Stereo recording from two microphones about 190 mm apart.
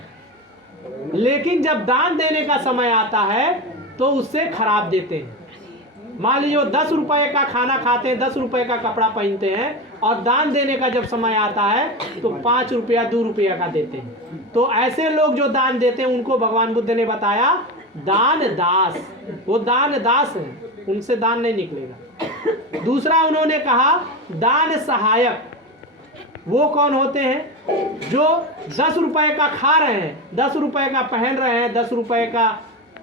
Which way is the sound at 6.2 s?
35° right (ahead or behind).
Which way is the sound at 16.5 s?
40° right (ahead or behind).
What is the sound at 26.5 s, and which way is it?
Speech, 40° right (ahead or behind).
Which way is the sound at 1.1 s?
35° right (ahead or behind).